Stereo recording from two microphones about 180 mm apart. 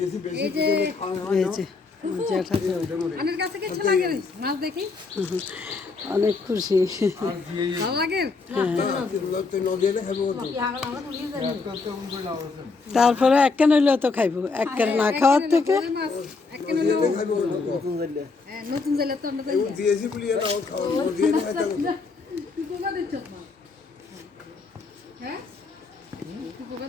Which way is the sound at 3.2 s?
65° right (ahead or behind).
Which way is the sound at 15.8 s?
65° right (ahead or behind).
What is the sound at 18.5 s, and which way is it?
Speech, 55° right (ahead or behind).